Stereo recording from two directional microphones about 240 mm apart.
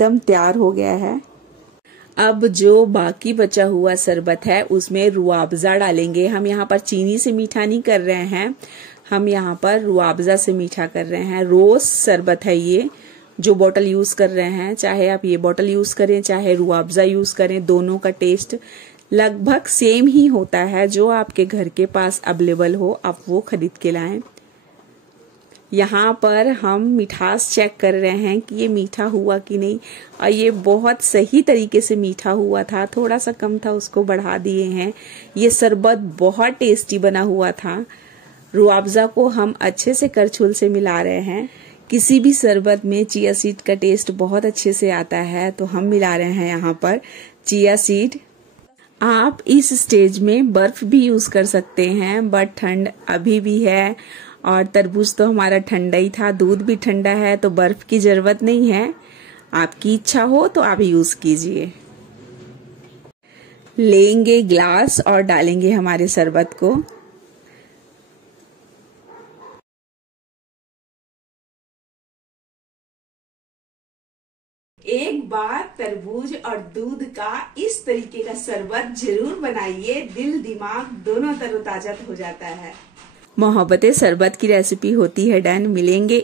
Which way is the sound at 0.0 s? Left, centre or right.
Right.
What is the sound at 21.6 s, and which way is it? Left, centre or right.
Speech, right.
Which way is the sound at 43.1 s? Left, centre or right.
Right.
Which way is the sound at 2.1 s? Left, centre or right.
Right.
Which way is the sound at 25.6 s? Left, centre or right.
Right.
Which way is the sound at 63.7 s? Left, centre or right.
Right.